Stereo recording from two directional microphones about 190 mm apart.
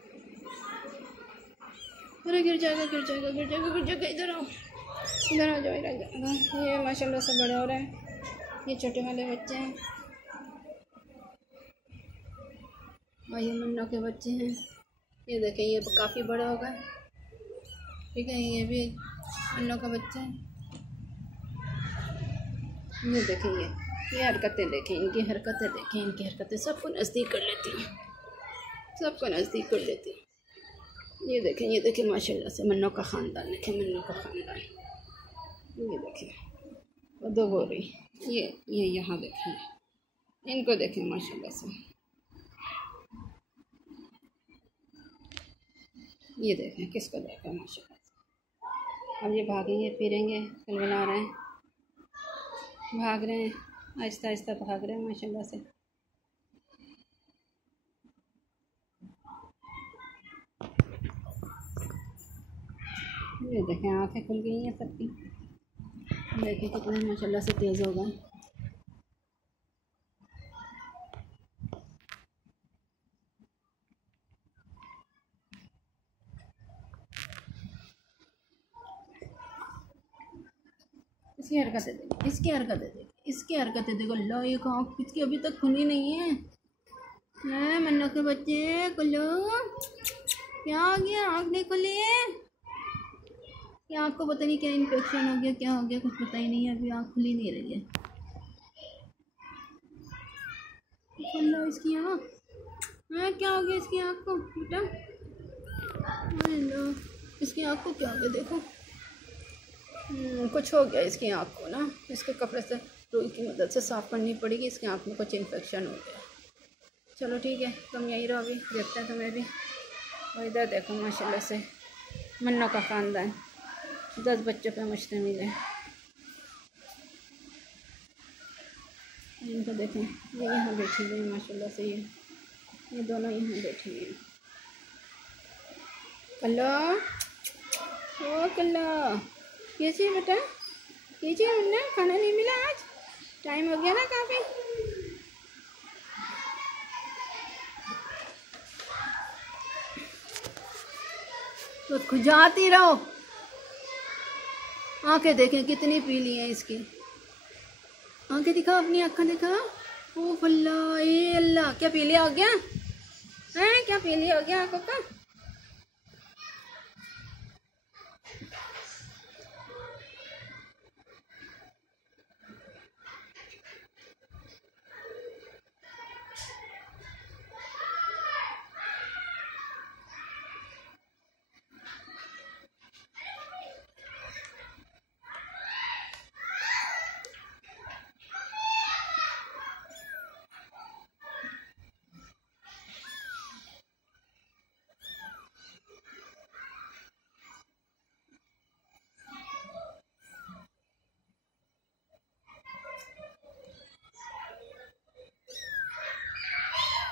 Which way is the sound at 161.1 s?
10° right (ahead or behind).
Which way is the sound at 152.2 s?
10° right (ahead or behind).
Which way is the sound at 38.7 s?
40° right (ahead or behind).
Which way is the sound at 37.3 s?
5° right (ahead or behind).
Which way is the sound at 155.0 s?
10° right (ahead or behind).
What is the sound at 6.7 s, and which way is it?
Speech, centre (ahead or behind).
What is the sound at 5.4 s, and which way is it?
Speech, 5° right (ahead or behind).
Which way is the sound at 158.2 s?
10° right (ahead or behind).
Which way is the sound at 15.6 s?
20° left (ahead or behind).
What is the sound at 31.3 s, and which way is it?
Speech, 5° right (ahead or behind).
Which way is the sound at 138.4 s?
10° right (ahead or behind).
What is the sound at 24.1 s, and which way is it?
Speech, 5° right (ahead or behind).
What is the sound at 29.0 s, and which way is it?
Speech, centre (ahead or behind).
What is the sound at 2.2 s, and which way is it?
Speech, 5° right (ahead or behind).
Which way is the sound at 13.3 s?
Centre (ahead or behind).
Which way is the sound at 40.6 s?
Centre (ahead or behind).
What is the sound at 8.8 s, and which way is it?
Speech, 10° right (ahead or behind).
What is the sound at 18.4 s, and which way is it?
Speech, 5° right (ahead or behind).